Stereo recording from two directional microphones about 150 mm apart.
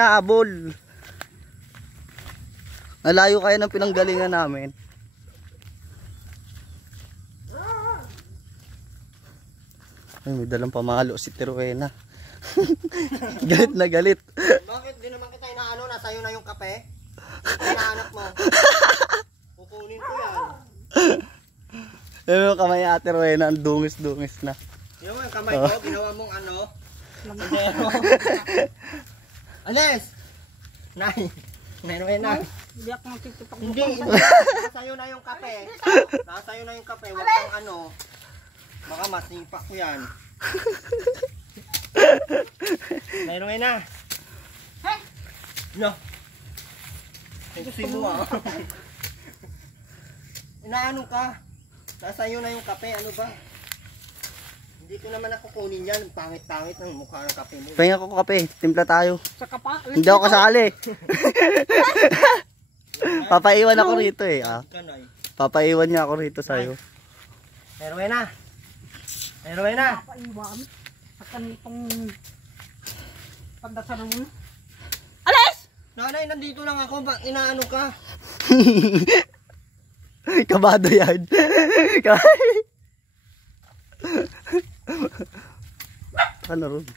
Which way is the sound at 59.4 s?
35° left (ahead or behind).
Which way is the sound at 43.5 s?
50° left (ahead or behind).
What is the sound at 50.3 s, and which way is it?
Speech, 85° left.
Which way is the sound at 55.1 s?
70° left (ahead or behind).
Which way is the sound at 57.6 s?
20° left (ahead or behind).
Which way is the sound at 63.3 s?
25° left (ahead or behind).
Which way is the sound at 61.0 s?
15° left (ahead or behind).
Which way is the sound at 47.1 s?
90° left.